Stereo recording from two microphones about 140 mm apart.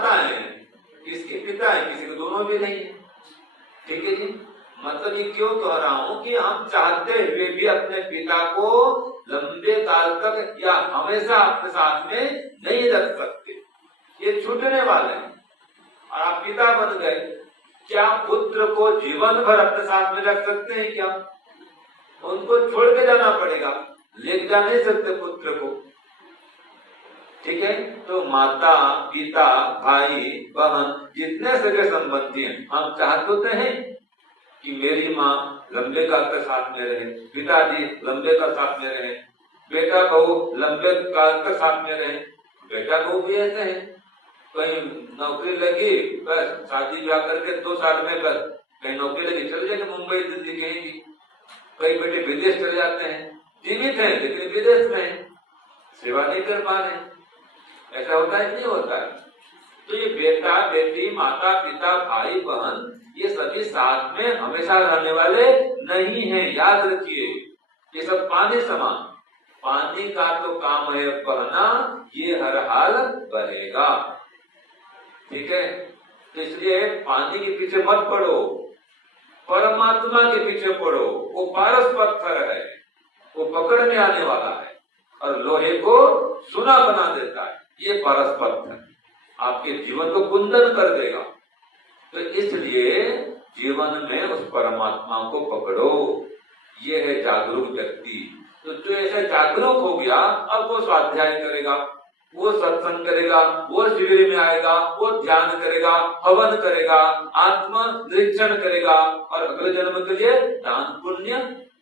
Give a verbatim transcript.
है, किसके पिता है, किसी को दोनों भी नहीं है। ठीक है जी। मतलब ये क्यों कह रहा हूँ कि हम चाहते हुए भी अपने पिता को लंबे काल तक या हमेशा अपने साथ में नहीं रख सकते, ये छूटने वाले हैं। और आप पिता बन गए, क्या पुत्र को जीवन भर अपने साथ में रख सकते हैं क्या? उनको छोड़ के जाना पड़ेगा, ले जा नहीं सकते पुत्र को। ठीक है। तो माता पिता भाई बहन जितने सगे संबंधी हैं, हम चाहते होते हैं कि मेरी माँ लंबे काल तक साथ में रहे, पिताजी लंबे काल साथ में रहे, बेटा बहू लंबे काल तक साथ में रहे। बेटा बहू भी ऐसे हैं, कहीं नौकरी लगी बस शादी ब्याह करके दो साल में बस कहीं नौकरी लगी चले जाएंगे मुंबई दिल्ली कहीं भी। कई बेटे विदेश चले जाते हैं, जीवित हैं लेकिन विदेश में हैं, सेवा नहीं कर पा रहे। ऐसा होता है नहीं होता है। तो ये बेटा बेटी माता पिता भाई बहन ये सभी साथ में हमेशा रहने वाले नहीं हैं, याद रखिए। ये सब पानी समान, पानी का तो काम है बहना, ये हर हाल बहेगा। ठीक है। तो इसलिए पानी के पीछे मत पड़ो, परमात्मा के पीछे पड़ो। वो पारस पत्थर है, वो पकड़ने आने वाला है और लोहे को सुना बना देता है। ये पारस पत्थर आपके जीवन को कुंदन कर देगा। तो इसलिए जीवन में उस परमात्मा को पकड़ो, ये है जागरूक व्यक्ति। तो जो ऐसे जागरूक हो गया, अब वो स्वाध्याय करेगा, वो सत्संग करेगा, वो शिविर में आएगा, वो ध्यान करेगा, हवन करेगा, आत्म निरीक्षण करेगा और अगले जन्म के लिए दान पुण्य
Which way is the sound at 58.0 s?
25° right (ahead or behind).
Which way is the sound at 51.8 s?
25° right (ahead or behind).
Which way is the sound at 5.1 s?
25° right (ahead or behind).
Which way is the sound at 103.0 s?
25° right (ahead or behind).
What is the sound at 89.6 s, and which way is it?
Mantra, 25° right (ahead or behind).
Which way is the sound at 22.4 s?
25° right (ahead or behind).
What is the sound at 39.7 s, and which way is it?
A man's voice, 25° right (ahead or behind).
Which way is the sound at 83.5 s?
25° right (ahead or behind).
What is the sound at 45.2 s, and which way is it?
A man's voice, 25° right (ahead or behind).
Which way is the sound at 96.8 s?
25° right (ahead or behind).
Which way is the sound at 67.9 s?
25° right (ahead or behind).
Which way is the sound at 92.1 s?
25° right (ahead or behind).